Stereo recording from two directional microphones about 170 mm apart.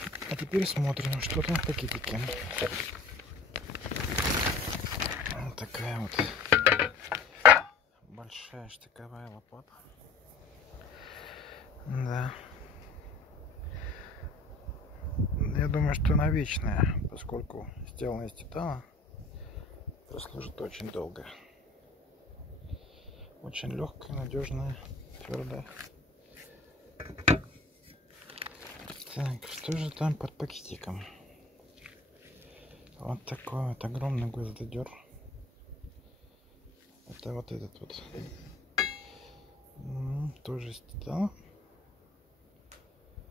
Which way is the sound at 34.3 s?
5° right (ahead or behind).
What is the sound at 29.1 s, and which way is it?
Speech, centre (ahead or behind).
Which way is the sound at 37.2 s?
Centre (ahead or behind).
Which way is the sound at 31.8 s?
5° right (ahead or behind).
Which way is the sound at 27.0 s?
40° right (ahead or behind).